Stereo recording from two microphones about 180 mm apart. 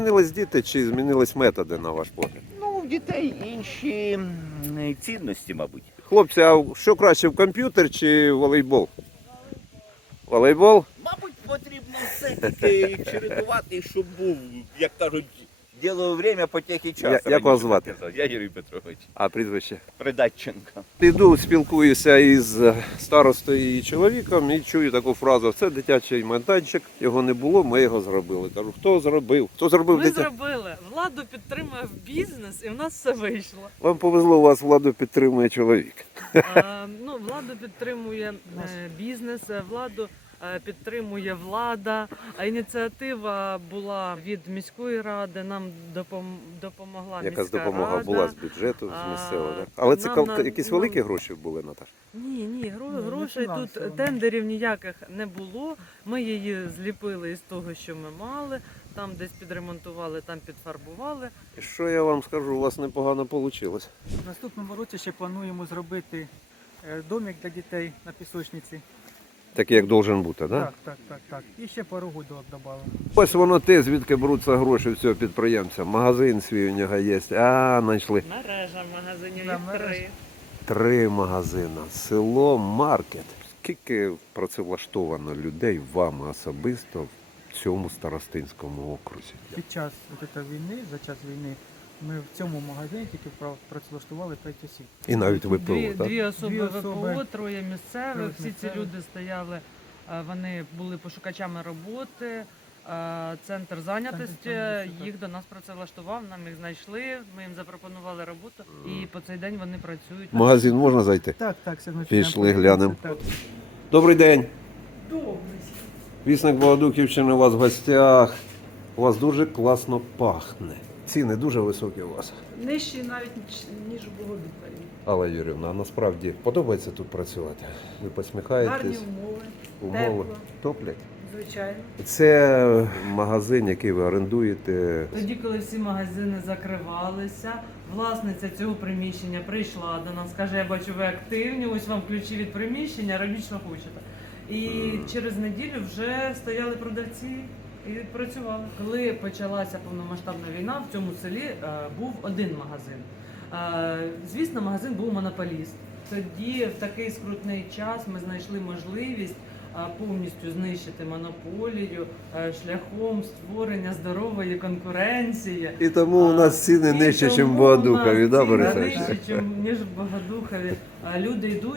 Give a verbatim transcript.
Змінились діти чи змінились методи, на ваш погляд? Ну, в дітей інші цінності, мабуть. Хлопці, а що краще, в комп'ютер чи волейбол? Волейбол? Мабуть, потрібно все-таки чередувати, щоб був, як кажуть, діло время, потеки час. Я, як вас звати? Я Юрій Петрович. А прізвище? Придатченко. Іду, спілкуюся із старостою і чоловіком і чую таку фразу: це дитячий майданчик, його не було, ми його зробили. Кажу, хто зробив? Хто зробив ми дитя... зробили. Владу підтримує бізнес і в нас все вийшло. Вам повезло, у вас владу підтримує чоловік. А, ну, владу підтримує бізнес, владу підтримує влада. Ініціатива була від міської ради, нам допомогла Якась міська допомога рада. була з бюджету, з місцевого, так? Але це нам, якісь нам... великі гроші були, Наташа? Ні, ні, грошей ну, тут, тендерів ніяких не було. Ми її зліпили із того, що ми мали. Там десь підремонтували, там підфарбували. Що я вам скажу, у вас непогано вийшло. В наступному році ще плануємо зробити домик для дітей на пісочниці. Такий, як должен бути, так? Да? Так, так, так, так. І ще пару годок додали. Ось воно те, звідки беруться гроші в цього підприємця. Магазин свій у нього є. А, знайшли. Мережа магазинів, да, три. Три магазини. Село Маркет. Скільки працевлаштовано людей вами особисто в цьому старостинському окрузі? Під час війни, за час війни, ми в цьому магазині тільки працевлаштували п'ять осіб. І навіть ВПО, дві, так? Дві особи дві ВПО, троє місцевих. Всі ці люди стояли, вони були пошукачами роботи. Центр зайнятості їх до нас працевлаштував, нам їх знайшли, ми їм запропонували роботу і по цей день вони працюють. В магазин можна зайти? Так, так. Пішли, глянемо. Добрий день. Добрий. Вісник Богодухівщини у вас в гостях. У вас дуже класно пахне. Ціни дуже високі у вас. Нижчі навіть, ніж у Богодухові. Алла Юрівна, а насправді подобається тут працювати? Ви посміхаєтесь? Гарні умови, умови. Тепло. Топлять? Звичайно. Це магазин, який ви орендуєте? Тоді, коли всі магазини закривалися, власниця цього приміщення прийшла до нас, каже, я бачу, ви активні, ось вам ключі від приміщення, робіть, що хочете. І mm. через неділю вже стояли продавці і працювали. Коли почалася повномасштабна війна, в цьому селі е, був один магазин. Е, звісно, магазин був монополіст. Тоді, в такий скрутний час, ми знайшли можливість е, повністю знищити монополію е, шляхом створення здорової конкуренції. І тому у нас ціни нижче, ніж в Богодухові, да, Борис? Нижче, ніж в Богодухові. Люди йдуть.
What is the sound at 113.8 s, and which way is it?
A man's voice, 35° left (ahead or behind).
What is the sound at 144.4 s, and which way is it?
Speech, 15° left (ahead or behind).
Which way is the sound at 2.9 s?
Centre (ahead or behind).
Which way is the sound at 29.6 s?
20° left (ahead or behind).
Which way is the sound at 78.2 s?
35° right (ahead or behind).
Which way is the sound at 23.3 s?
25° left (ahead or behind).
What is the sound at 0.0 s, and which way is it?
Speech, 15° left (ahead or behind).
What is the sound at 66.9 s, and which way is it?
Speech, 10° left (ahead or behind).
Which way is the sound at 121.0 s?
15° left (ahead or behind).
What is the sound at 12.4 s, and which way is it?
Speech, 15° left (ahead or behind).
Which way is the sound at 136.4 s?
15° left (ahead or behind).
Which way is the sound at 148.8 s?
10° left (ahead or behind).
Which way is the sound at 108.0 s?
5° right (ahead or behind).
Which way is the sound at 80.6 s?
20° left (ahead or behind).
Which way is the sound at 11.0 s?
90° left.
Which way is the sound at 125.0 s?
30° left (ahead or behind).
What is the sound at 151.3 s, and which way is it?
Speech, 15° left (ahead or behind).